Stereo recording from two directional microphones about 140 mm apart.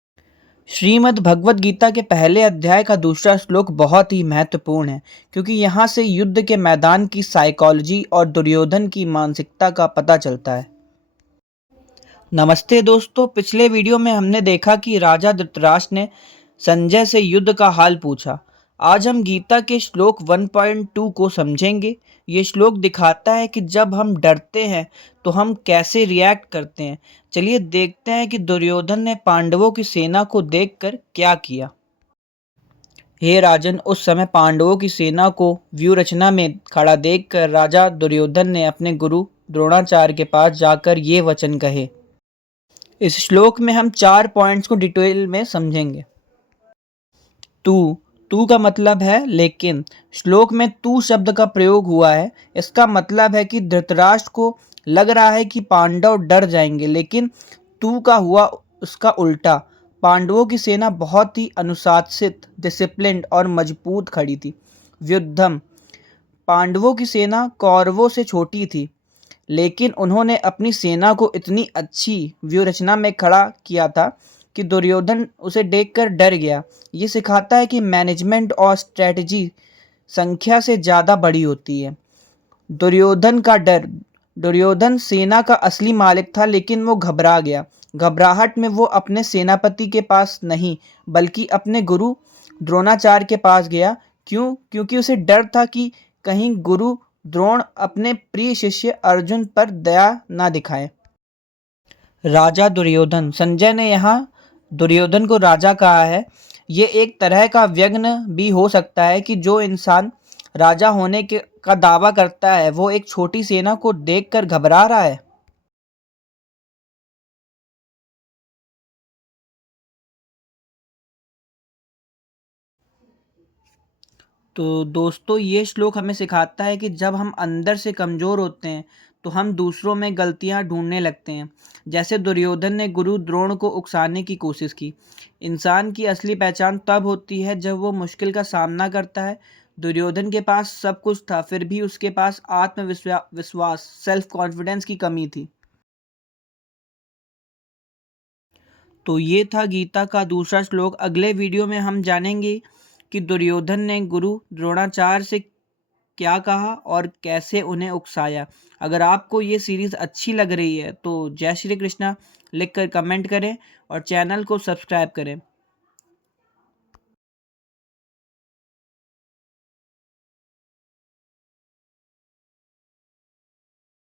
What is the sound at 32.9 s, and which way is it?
Speech, 45° left (ahead or behind).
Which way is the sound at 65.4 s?
25° left (ahead or behind).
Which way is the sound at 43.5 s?
40° left (ahead or behind).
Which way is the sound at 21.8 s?
45° left (ahead or behind).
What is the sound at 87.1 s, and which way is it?
Speech, 30° left (ahead or behind).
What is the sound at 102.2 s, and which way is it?
Speech, 45° left (ahead or behind).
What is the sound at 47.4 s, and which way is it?
Speech, 40° left (ahead or behind).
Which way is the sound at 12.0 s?
55° left (ahead or behind).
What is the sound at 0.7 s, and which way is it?
Speech, 35° left (ahead or behind).